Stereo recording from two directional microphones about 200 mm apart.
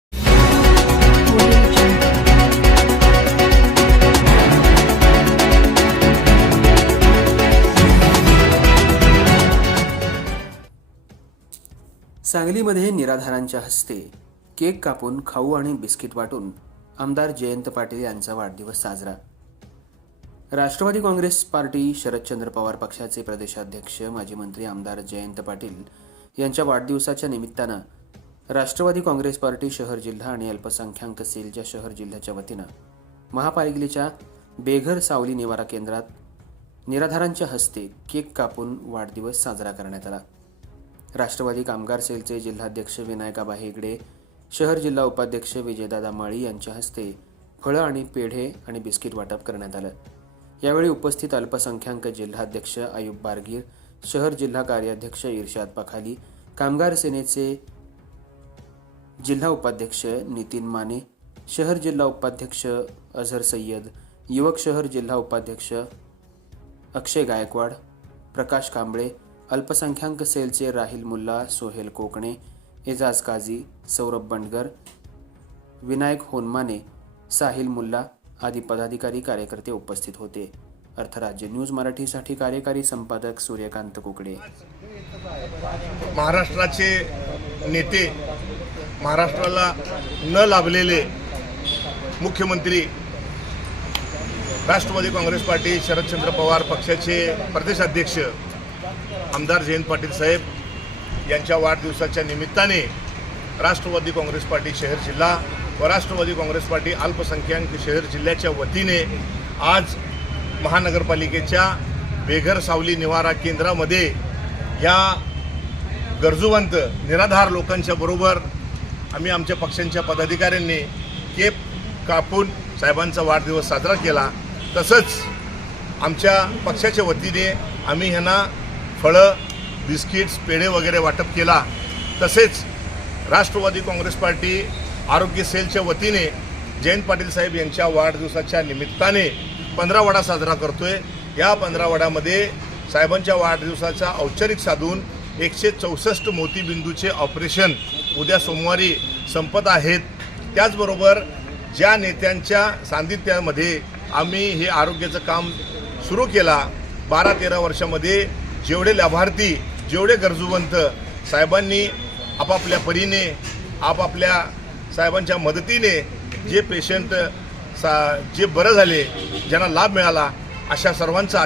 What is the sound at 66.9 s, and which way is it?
Speech, 45° right (ahead or behind).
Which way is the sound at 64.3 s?
45° right (ahead or behind).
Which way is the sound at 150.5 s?
Centre (ahead or behind).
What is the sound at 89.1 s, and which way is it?
A man's voice, centre (ahead or behind).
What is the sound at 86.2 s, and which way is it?
A man's voice, centre (ahead or behind).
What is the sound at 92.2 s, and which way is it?
A man's voice, centre (ahead or behind).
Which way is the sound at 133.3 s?
Centre (ahead or behind).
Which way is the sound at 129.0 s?
Centre (ahead or behind).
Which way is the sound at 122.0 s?
5° right (ahead or behind).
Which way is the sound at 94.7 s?
Centre (ahead or behind).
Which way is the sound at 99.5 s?
Centre (ahead or behind).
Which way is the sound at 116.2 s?
Centre (ahead or behind).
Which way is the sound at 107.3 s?
Centre (ahead or behind).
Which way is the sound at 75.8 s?
45° right (ahead or behind).